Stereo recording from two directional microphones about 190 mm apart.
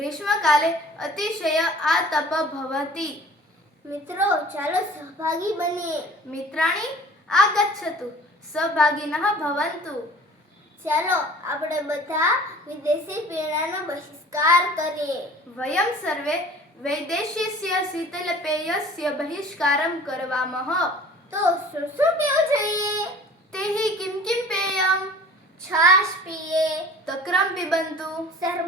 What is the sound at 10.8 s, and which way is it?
A child's voice, 10° right (ahead or behind).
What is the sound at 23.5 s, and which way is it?
Child singing, 5° left (ahead or behind).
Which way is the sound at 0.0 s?
Centre (ahead or behind).